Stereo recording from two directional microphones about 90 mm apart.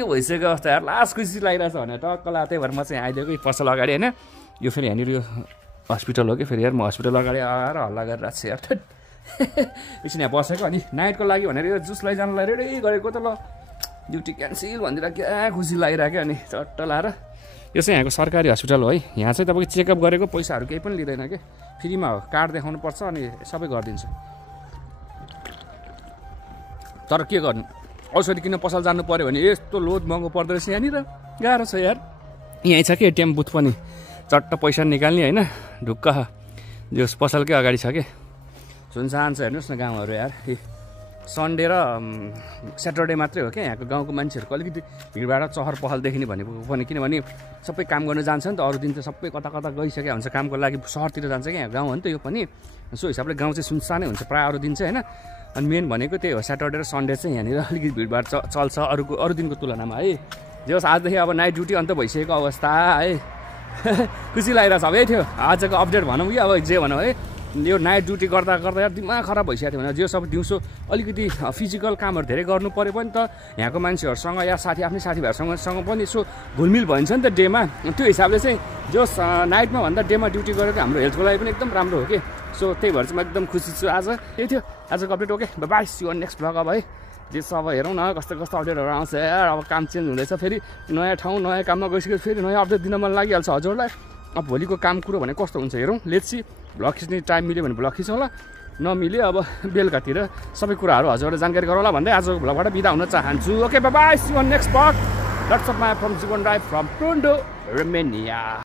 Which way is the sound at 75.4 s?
40° left (ahead or behind).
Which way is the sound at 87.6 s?
40° left (ahead or behind).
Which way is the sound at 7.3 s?
40° left (ahead or behind).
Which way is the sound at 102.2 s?
45° left (ahead or behind).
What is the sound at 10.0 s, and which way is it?
Speech, 65° left (ahead or behind).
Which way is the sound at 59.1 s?
45° left (ahead or behind).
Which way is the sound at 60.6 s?
40° left (ahead or behind).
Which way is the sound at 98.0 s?
55° left (ahead or behind).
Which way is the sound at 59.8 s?
60° left (ahead or behind).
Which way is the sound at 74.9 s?
50° left (ahead or behind).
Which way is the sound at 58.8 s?
25° left (ahead or behind).